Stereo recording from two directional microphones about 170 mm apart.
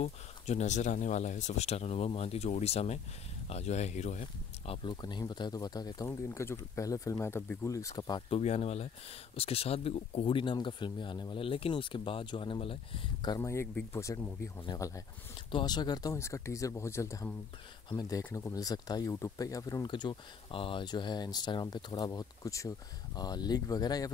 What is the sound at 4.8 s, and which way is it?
Speech, 25° left (ahead or behind).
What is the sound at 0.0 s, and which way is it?
Speech, 40° left (ahead or behind).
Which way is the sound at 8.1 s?
35° left (ahead or behind).